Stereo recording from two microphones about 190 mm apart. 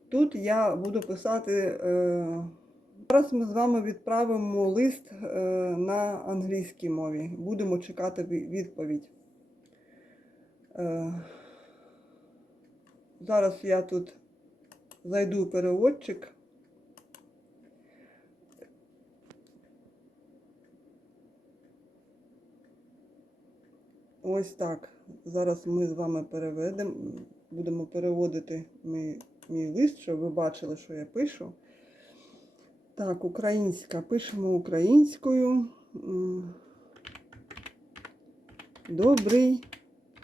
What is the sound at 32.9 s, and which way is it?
Speech, 25° right (ahead or behind).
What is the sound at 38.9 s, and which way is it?
Speech, 25° right (ahead or behind).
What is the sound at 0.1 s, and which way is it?
Speech, 5° right (ahead or behind).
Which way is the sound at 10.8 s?
5° right (ahead or behind).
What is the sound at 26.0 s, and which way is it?
Speech, 15° right (ahead or behind).